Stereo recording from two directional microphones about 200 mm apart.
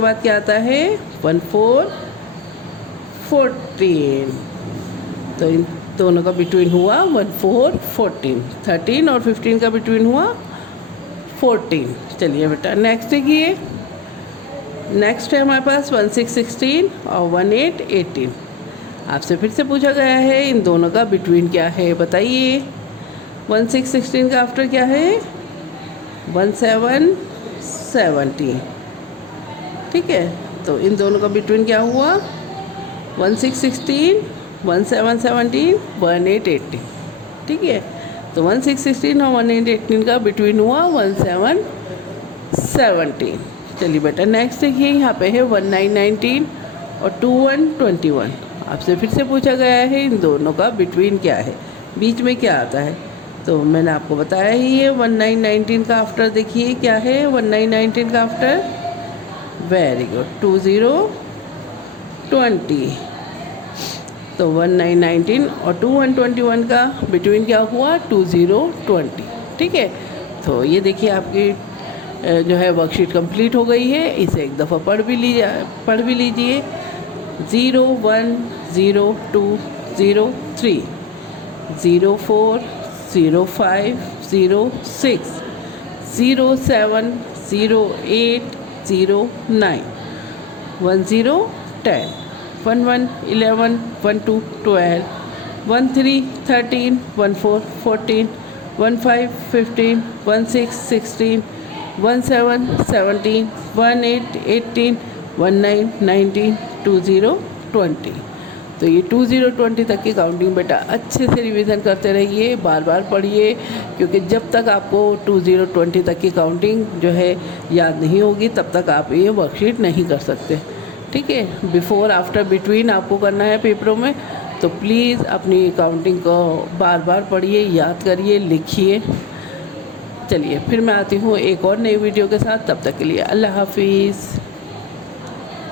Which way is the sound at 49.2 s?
55° left (ahead or behind).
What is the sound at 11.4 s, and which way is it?
A woman's voice, 50° left (ahead or behind).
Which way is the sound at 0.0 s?
55° left (ahead or behind).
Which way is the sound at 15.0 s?
55° left (ahead or behind).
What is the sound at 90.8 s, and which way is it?
Speech, 55° left (ahead or behind).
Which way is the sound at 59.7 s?
55° left (ahead or behind).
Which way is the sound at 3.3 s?
55° left (ahead or behind).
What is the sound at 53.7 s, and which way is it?
Speech, 55° left (ahead or behind).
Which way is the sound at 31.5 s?
55° left (ahead or behind).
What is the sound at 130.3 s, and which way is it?
Speech, 55° left (ahead or behind).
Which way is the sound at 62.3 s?
55° left (ahead or behind).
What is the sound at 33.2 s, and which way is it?
Speech, 55° left (ahead or behind).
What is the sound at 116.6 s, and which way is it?
Speech, 50° left (ahead or behind).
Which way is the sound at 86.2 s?
50° left (ahead or behind).